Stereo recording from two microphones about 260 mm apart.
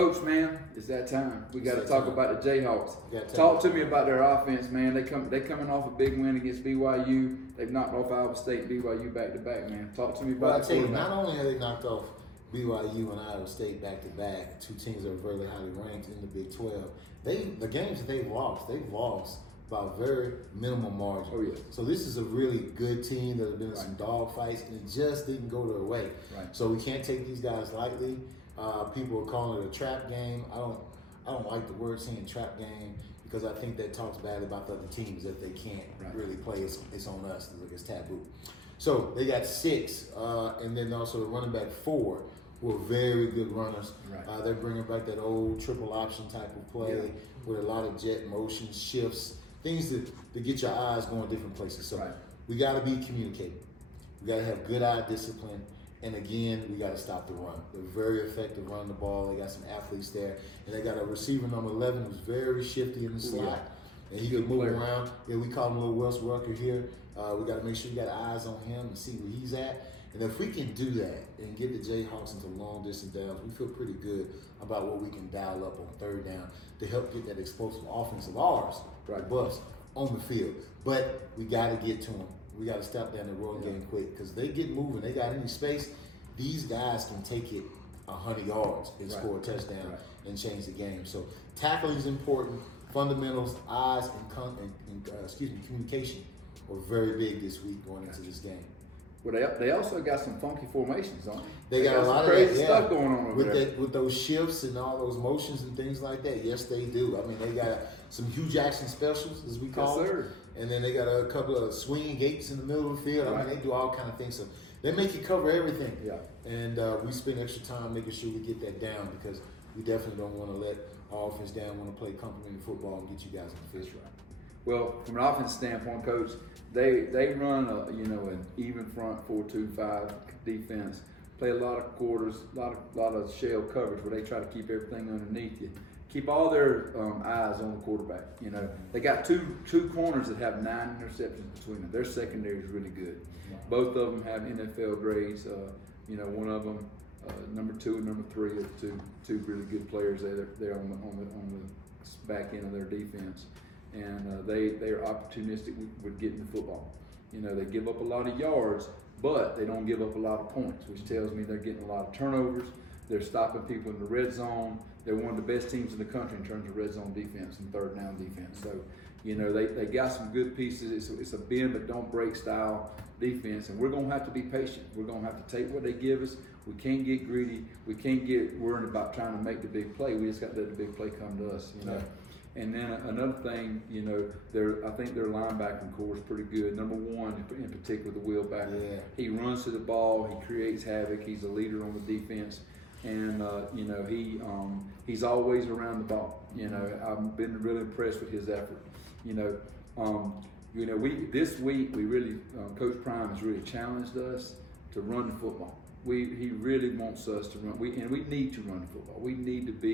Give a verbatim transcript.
Coach, man, it's that time. We got to talk time. about the Jayhawks. Talk to me about their offense, man. They come, they coming off a big win against B Y U. They've knocked off Iowa State and B Y U back to back, man. Talk to me about. Well, I tell you, not only have they knocked off B Y U and Iowa State back to back, two teams that are very highly ranked in the Big twelve. They the games that they've lost, they've lost by a very minimal margin. Oh yeah. So this is a really good team that have been in right. some dog fights, and it just didn't go their way. Right. So we can't take these guys lightly. Uh, people are calling it a trap game. I don't, I don't like the word saying trap game because I think that talks bad about the other teams that they can't right. really play. It's, it's on us. Like it's taboo. So they got six, uh, and then also the running back four who are very good runners. Right. Uh, they're bringing back that old triple option type of play yeah. with a lot of jet motion, shifts, things that, to get your eyes going different places. So right. we got to be communicating. We got to have good eye discipline. And again, we got to stop the run. They're very effective running the ball. They got some athletes there. And they got a receiver, number eleven, who's very shifty in the slot. Yeah. And he can move around. Yeah, we call him a little Wes Rucker here. Uh, we got to make sure we got eyes on him and see where he's at. And if we can do that and get the Jayhawks into long distance downs, we feel pretty good about what we can dial up on third down to help get that explosive offense of ours, right, bus, on the field. But we got to get to them. We got to stop down the road yeah. game quick because they get moving. They got any space. These guys can take it one hundred yards and right. score a touchdown right. and change the game. So tackling is important. Fundamentals, eyes, and, con- and, and uh, excuse me, communication were very big this week going into this game. Well, they they also got some funky formations on. They, they got, got a lot of crazy that, yeah. stuff going on over with there. That, with those shifts and all those motions and things like that. Yes, they do. I mean, they got some Hugh Jackson specials, as we call yes, them. And then they got a couple of swinging gates in the middle of the field. Right. I mean, they do all kind of things. So they make you cover everything. Yeah. And uh, we spend extra time making sure we get that down because we definitely don't want to let our offense down. We want to play complementary football and get you guys in the field. Right. Well, from an offense standpoint, Coach, they they run a, you know, an even front four two five defense. Play a lot of quarters, a lot of lot of shell coverage where they try to keep everything underneath you. Keep all their um, eyes on the quarterback. You know, they got two two corners that have nine interceptions between them. Their secondary is really good. Wow. Both of them have N F L grades. Uh, you know, one of them, uh, number two and number three, are two two really good players there. They're on the on the on the back end of their defense, and uh, they they are opportunistic with, with getting the football. You know, they give up a lot of yards, but they don't give up a lot of points, which tells me they're getting a lot of turnovers. They're stopping people in the red zone. They're one of the best teams in the country in terms of red zone defense and third down defense. So, you know, they, they got some good pieces. It's a, it's a bend but don't break style defense, and we're going to have to be patient. We're going to have to take what they give us. We can't get greedy. We can't get worried about trying to make the big play. We just got to let the big play come to us, you know. Right. And then another thing, you know, their I think their linebacking core is pretty good. Number one, in particular, the wheelbacker. Yeah. He runs to the ball. He creates havoc. He's a leader on the defense. And, uh, you know, he um, he's always around the ball. You know, I've been really impressed with his effort. You know, um, you know, we this week we really, uh, Coach Prime has really challenged us to run the football. We He really wants us to run. We And we need to run the football. We need to be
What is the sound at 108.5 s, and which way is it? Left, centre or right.
A man's voice, centre.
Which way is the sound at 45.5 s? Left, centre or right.
Centre.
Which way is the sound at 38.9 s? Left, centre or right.
Centre.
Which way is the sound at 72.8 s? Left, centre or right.
Centre.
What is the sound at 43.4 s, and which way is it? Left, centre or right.
Speech, centre.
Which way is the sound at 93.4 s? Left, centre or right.
Centre.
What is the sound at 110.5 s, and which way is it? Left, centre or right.
A man's voice, centre.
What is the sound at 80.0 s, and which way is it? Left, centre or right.
Speech, centre.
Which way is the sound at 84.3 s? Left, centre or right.
Centre.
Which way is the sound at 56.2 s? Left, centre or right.
Centre.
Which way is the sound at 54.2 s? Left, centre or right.
Centre.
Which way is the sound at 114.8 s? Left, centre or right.
Centre.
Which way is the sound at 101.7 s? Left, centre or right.
Centre.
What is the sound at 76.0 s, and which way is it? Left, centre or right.
Speech, centre.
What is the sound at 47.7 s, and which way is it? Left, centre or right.
Speech, centre.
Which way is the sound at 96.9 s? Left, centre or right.
Centre.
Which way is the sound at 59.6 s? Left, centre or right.
Centre.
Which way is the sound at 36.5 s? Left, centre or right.
Centre.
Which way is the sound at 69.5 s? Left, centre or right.
Centre.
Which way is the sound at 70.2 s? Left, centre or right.
Centre.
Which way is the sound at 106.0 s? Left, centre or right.
Centre.